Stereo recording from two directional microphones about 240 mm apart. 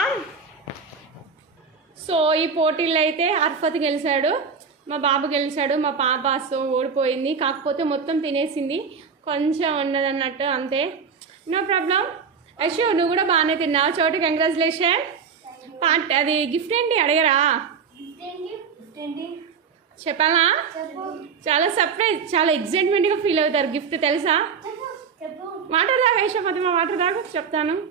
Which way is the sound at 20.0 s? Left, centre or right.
Right.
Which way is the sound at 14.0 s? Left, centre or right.
Right.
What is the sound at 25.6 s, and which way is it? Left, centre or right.
A woman's voice, right.